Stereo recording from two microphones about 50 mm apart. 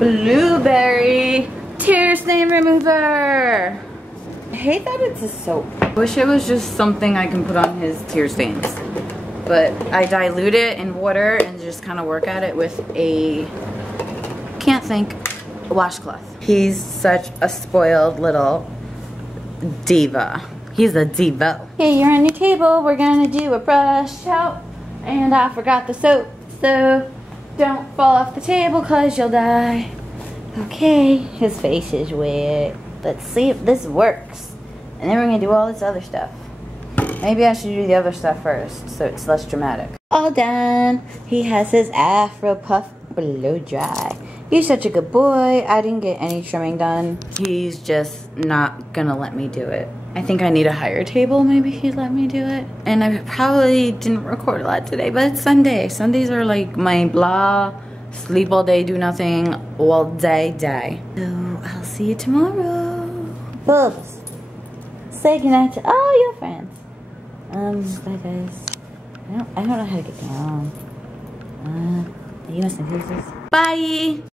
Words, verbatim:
Blueberry tear stain remover. I hate that it's a soap. I wish it was just something I can put on his tear stains. But I dilute it in water and just kind of work at it with a, can't think, a washcloth. He's such a spoiled little diva. He's a diva. Okay, you're on your table. We're gonna do a brush out. And I forgot the soap, so don't fall off the table cause you'll die. Okay, his face is wet. Let's see if this works. And then we're gonna do all this other stuff. Maybe I should do the other stuff first so it's less dramatic. All done. He has his afro puff blow dry. He's such a good boy. I didn't get any trimming done. He's just not gonna let me do it. I think I need a higher table. Maybe he'd let me do it. And I probably didn't record a lot today, but it's Sunday. Sundays are like my blah, sleep all day, do nothing, all day, day. So I'll see you tomorrow. Bubs, say goodnight to all your friends. Um, bye guys. I don't, I don't know how to get down. Uh, are you missing pieces? Bye!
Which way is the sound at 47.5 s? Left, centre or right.
Centre.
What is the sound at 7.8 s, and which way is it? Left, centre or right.
A woman's voice, centre.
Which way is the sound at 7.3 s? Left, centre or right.
Left.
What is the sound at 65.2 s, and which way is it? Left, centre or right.
A woman's voice, right.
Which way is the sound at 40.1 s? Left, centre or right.
Left.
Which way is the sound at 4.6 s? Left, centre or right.
Right.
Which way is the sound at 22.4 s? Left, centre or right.
Right.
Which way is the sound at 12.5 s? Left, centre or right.
Centre.